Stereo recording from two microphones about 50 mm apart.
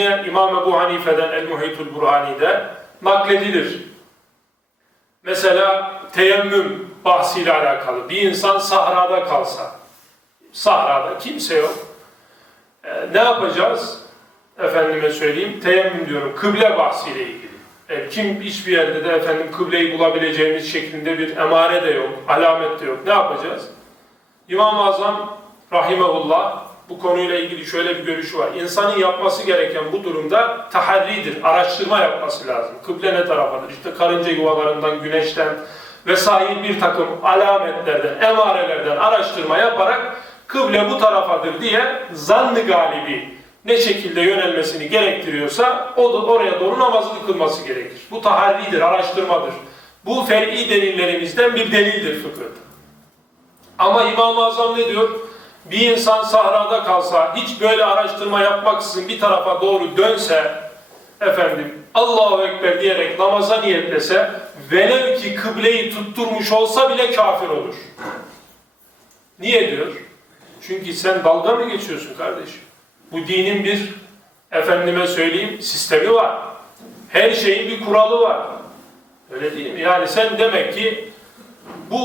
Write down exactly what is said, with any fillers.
İmam Ebu Hanife'den El-Muhitül Burhani'de nakledilir. Mesela teyemmüm bahsiyle alakalı. Bir insan sahrada kalsa, sahrada kimse yok. E, ne yapacağız? Efendime söyleyeyim, teyemmüm diyorum, kıble bahsiyle ilgili. E, kim hiçbir yerde de efendim kıbleyi bulabileceğimiz şeklinde bir emare de yok, alamet de yok. Ne yapacağız? İmam-ı Azam rahimehullah bu konuyla ilgili şöyle bir görüşü var. İnsanın yapması gereken bu durumda taharridir, araştırma yapması lazım. Kıble ne tarafadır? İşte karınca yuvalarından, güneşten vesaire bir takım alametlerden, emarelerden araştırma yaparak kıble bu tarafadır diye zan-ı galibi ne şekilde yönelmesini gerektiriyorsa o da oraya doğru namazını kılması gerekir. Bu taharridir, araştırmadır. Bu fer'i delillerimizden bir delildir fıkıhta. Ama İmam-ı Azam ne diyor? Bir insan sahrada kalsa, hiç böyle araştırma yapmaksızın bir tarafa doğru dönse, efendim Allahu Ekber diyerek namaza niyetlese, velev ki kıbleyi tutturmuş olsa bile kafir olur. Niye diyor? Çünkü sen dalga mı geçiyorsun kardeşim? Bu dinin bir, efendime söyleyeyim, sistemi var. Her şeyin bir kuralı var. Öyle değil mi? Yani sen demek ki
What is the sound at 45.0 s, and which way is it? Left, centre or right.
A man's voice, centre.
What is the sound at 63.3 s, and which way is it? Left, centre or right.
A man's voice, centre.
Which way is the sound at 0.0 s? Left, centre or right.
Centre.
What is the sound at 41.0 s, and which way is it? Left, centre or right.
Speech, centre.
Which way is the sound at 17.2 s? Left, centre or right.
Centre.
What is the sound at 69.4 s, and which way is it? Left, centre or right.
A man's voice, centre.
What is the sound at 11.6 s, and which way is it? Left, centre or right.
Speech, right.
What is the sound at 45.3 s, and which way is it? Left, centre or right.
Speech, centre.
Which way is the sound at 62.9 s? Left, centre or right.
Centre.